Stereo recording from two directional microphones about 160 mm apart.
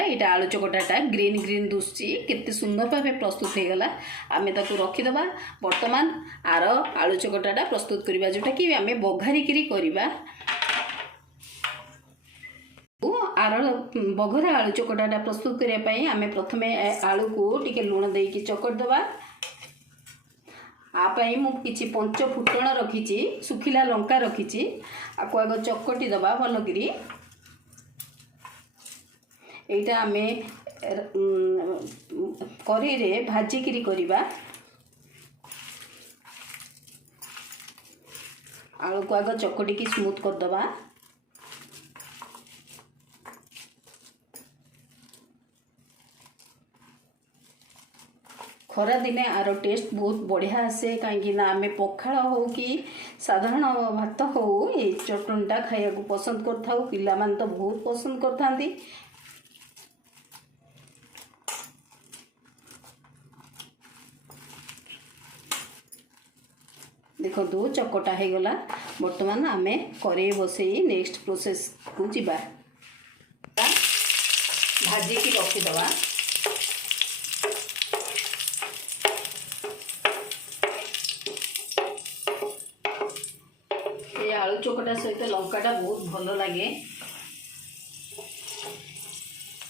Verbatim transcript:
ये आलू चकटाटा green green दुसची केते सुंदर भाव प्रस्तुत हो गला। आम ताकू रखीदबा। बर्तमान आर आलू चकटाटा प्रस्तुत करवा जोटा कि आम बघारिकी करवा। आर बघरा आलू चकटाटा प्रस्तुत करने आम प्रथम आलू को टिके लुण देकी चकटदबा। आपाई मु किछि पंच फुटण रखी सुखिला लंका रखी आपको आग चकटी दबा भलकरी। एटा आमे करी रे भाजिकी करवा। आलू को आग चकटी की स्मूथ कर दबा। खरा दिने आर टेस्ट बहुत बढ़िया आसे कहीं आम पखाड़ हो कि साधारण भात हो ये चटनीटा खाया को पसंद कर पिला मान तो बहुत पसंद कर। देखो दो चकटा हो गला। बर्तमान आम करे बसई नेक्स्ट प्रोसेस को जीवा। भाजी की रखीदबा। आलू चकटा सहित लंकाटा बहुत भल लगे।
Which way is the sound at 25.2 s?
80° right.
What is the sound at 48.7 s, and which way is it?
A woman's voice, 75° right (ahead or behind).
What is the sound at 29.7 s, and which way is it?
A woman's voice, 75° right (ahead or behind).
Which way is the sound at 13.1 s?
90° right.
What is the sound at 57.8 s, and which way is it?
A woman's voice, 75° right (ahead or behind).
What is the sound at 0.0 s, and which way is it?
A woman's voice, 75° right (ahead or behind).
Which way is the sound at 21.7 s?
80° right.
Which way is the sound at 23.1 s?
90° right.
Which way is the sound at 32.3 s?
65° right (ahead or behind).